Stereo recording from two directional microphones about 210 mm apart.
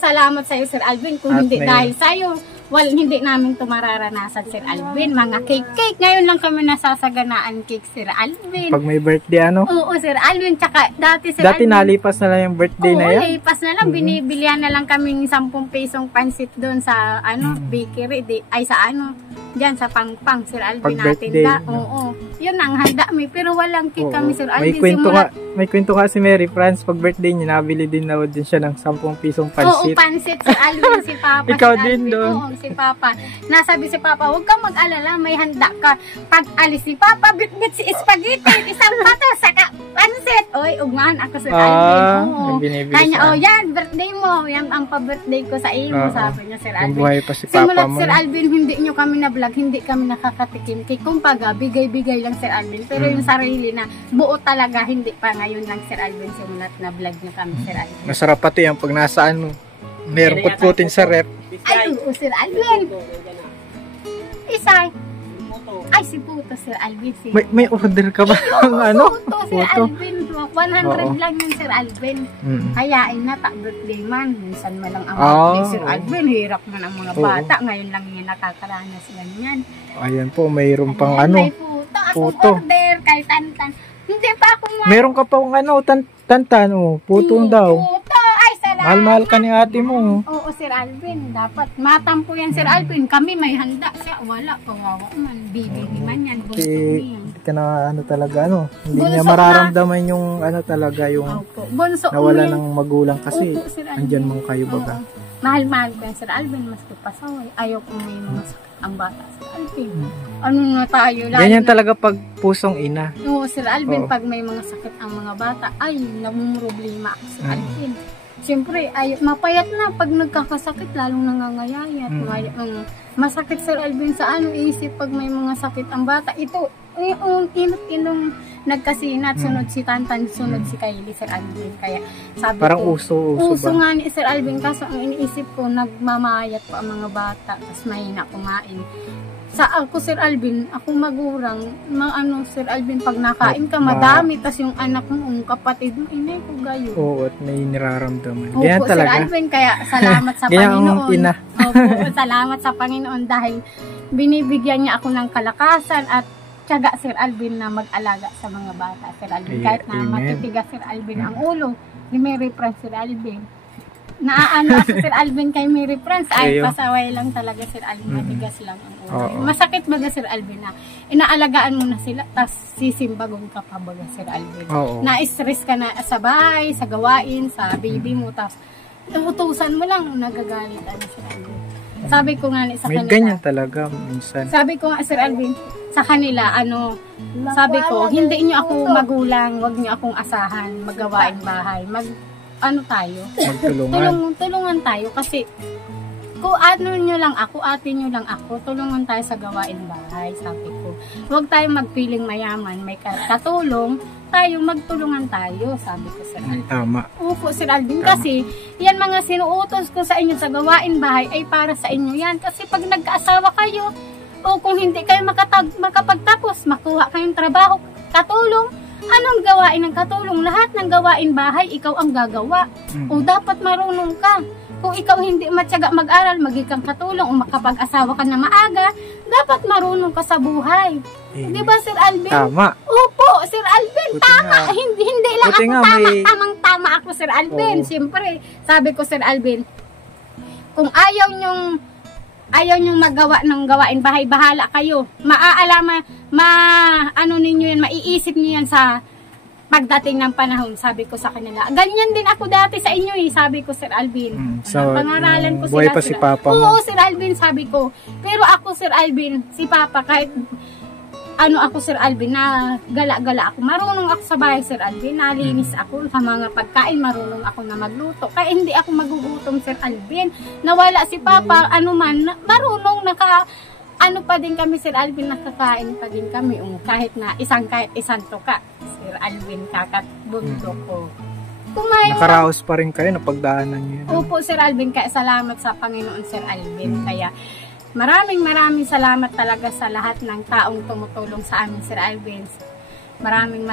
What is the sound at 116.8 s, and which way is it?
A woman's voice, centre (ahead or behind).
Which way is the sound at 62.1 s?
15° left (ahead or behind).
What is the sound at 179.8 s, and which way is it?
A woman's voice, 30° left (ahead or behind).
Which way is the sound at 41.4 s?
5° left (ahead or behind).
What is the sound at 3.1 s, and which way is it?
A woman's voice, 30° left (ahead or behind).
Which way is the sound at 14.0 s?
Centre (ahead or behind).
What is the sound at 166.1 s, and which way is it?
Speech, 5° left (ahead or behind).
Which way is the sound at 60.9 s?
25° right (ahead or behind).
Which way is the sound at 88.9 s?
5° left (ahead or behind).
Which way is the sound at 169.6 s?
5° left (ahead or behind).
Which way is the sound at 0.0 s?
30° left (ahead or behind).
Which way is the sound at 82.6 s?
55° left (ahead or behind).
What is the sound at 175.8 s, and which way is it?
A woman's voice, 30° left (ahead or behind).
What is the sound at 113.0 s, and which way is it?
A woman's voice, 5° left (ahead or behind).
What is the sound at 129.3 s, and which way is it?
A woman's voice, 5° left (ahead or behind).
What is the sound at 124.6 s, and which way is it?
Speech, 25° left (ahead or behind).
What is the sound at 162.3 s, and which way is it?
A woman's voice, 10° left (ahead or behind).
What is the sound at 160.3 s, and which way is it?
A woman's voice, 5° left (ahead or behind).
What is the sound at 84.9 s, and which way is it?
Speech, 10° left (ahead or behind).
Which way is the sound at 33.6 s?
15° left (ahead or behind).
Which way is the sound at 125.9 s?
25° left (ahead or behind).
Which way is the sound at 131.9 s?
15° left (ahead or behind).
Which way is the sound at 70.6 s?
20° left (ahead or behind).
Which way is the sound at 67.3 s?
5° left (ahead or behind).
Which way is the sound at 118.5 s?
10° left (ahead or behind).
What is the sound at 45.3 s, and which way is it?
A woman's voice, 15° left (ahead or behind).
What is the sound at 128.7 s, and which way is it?
Speech, 25° left (ahead or behind).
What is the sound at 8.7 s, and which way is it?
Speech, 5° right (ahead or behind).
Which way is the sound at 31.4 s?
5° left (ahead or behind).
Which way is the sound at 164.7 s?
40° right (ahead or behind).